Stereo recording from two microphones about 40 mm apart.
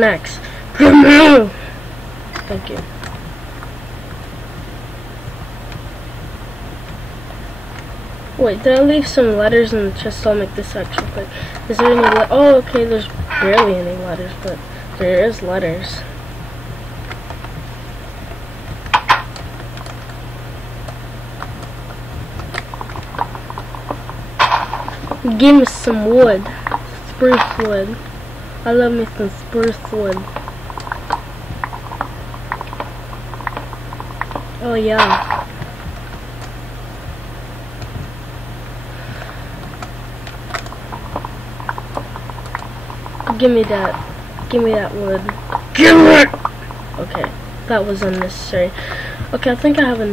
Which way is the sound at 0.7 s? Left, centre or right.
Centre.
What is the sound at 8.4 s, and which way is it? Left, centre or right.
Speech, centre.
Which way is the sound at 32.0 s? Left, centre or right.
Centre.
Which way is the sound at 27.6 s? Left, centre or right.
Centre.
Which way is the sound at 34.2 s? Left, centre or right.
Centre.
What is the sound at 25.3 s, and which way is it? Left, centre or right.
Speech, centre.